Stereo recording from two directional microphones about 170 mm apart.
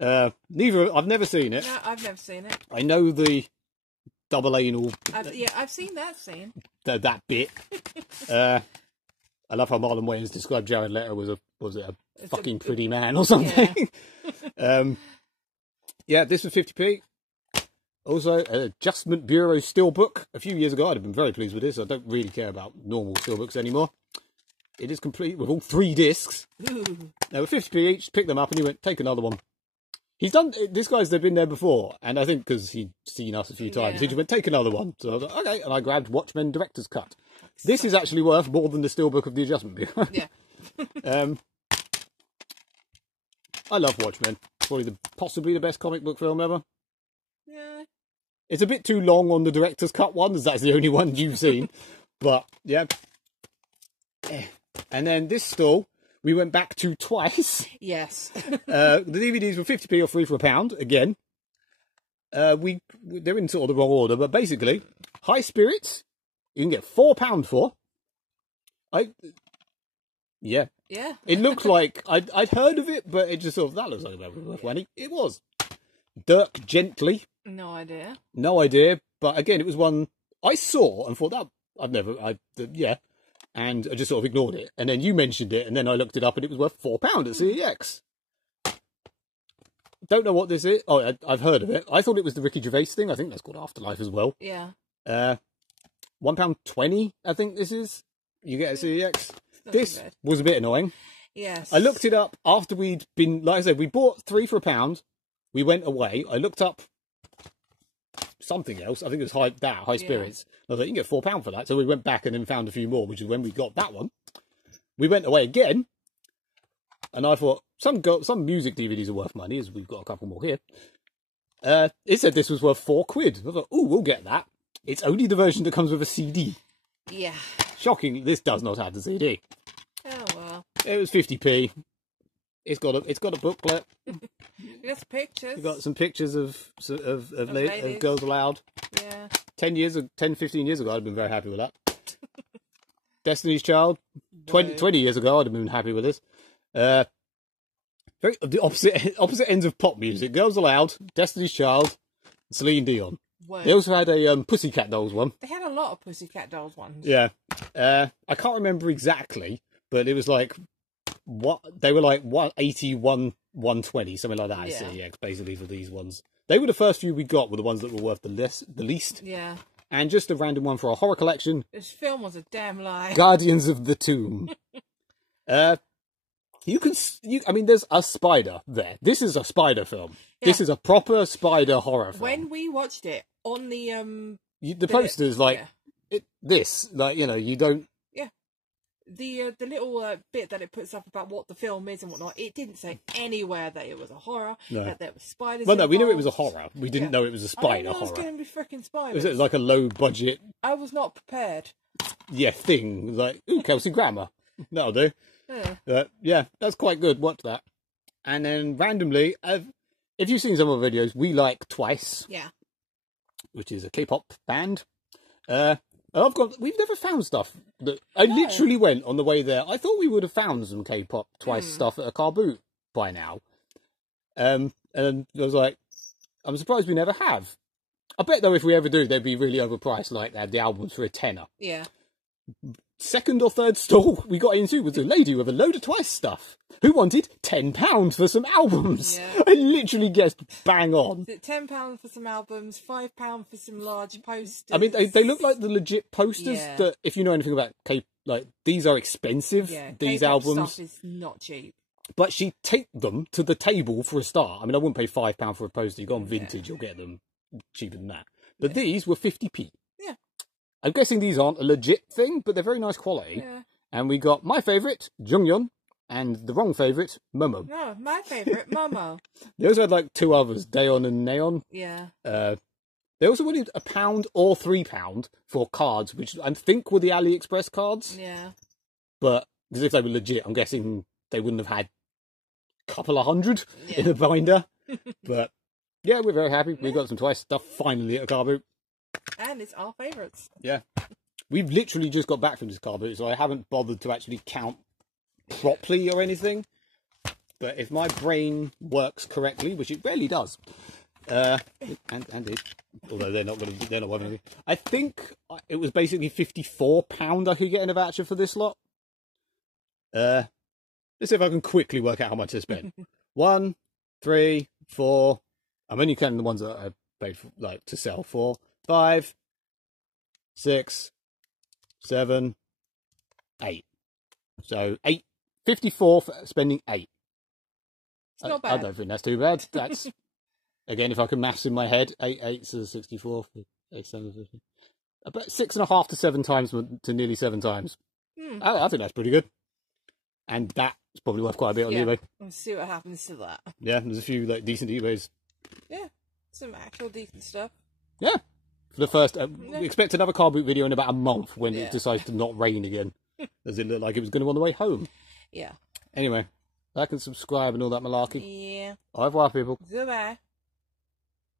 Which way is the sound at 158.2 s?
45° left (ahead or behind).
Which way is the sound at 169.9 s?
40° left (ahead or behind).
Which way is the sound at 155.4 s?
40° right (ahead or behind).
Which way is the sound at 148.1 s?
45° left (ahead or behind).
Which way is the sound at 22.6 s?
30° left (ahead or behind).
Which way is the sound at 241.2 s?
40° right (ahead or behind).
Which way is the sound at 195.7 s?
45° left (ahead or behind).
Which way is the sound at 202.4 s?
40° left (ahead or behind).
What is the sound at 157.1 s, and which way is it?
Speech, 45° left (ahead or behind).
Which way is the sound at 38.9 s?
25° left (ahead or behind).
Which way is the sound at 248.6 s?
40° left (ahead or behind).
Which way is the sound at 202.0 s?
20° left (ahead or behind).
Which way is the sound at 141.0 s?
45° left (ahead or behind).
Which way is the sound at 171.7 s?
40° right (ahead or behind).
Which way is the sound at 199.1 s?
40° left (ahead or behind).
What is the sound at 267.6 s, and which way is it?
Speech, 40° right (ahead or behind).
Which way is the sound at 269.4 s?
40° left (ahead or behind).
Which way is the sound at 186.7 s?
25° right (ahead or behind).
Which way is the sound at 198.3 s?
45° right (ahead or behind).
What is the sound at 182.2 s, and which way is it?
Speech, 40° right (ahead or behind).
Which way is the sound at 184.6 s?
40° left (ahead or behind).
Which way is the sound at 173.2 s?
25° left (ahead or behind).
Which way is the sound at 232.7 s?
40° left (ahead or behind).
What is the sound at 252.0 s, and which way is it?
Speech, 40° left (ahead or behind).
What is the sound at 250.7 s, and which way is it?
Speech, 40° right (ahead or behind).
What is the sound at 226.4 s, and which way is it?
Speech, 35° left (ahead or behind).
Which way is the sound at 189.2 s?
40° right (ahead or behind).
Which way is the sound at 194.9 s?
45° right (ahead or behind).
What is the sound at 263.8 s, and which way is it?
Speech, 25° left (ahead or behind).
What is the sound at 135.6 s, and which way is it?
Speech, 35° left (ahead or behind).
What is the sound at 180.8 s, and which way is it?
Speech, 35° left (ahead or behind).